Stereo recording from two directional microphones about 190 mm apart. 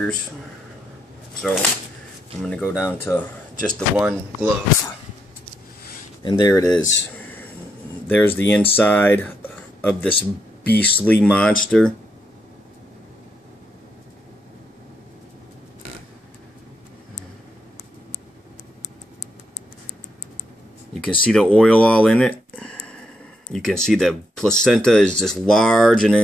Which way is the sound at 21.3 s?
5° left (ahead or behind).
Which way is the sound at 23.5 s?
5° left (ahead or behind).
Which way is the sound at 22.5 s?
5° left (ahead or behind).